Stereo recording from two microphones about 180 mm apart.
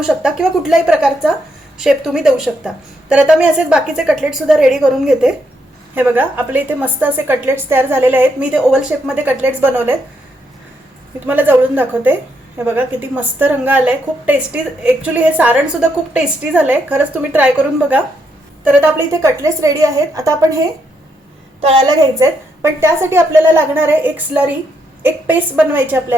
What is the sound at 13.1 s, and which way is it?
A woman's voice, 10° right (ahead or behind).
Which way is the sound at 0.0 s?
5° right (ahead or behind).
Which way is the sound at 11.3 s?
10° right (ahead or behind).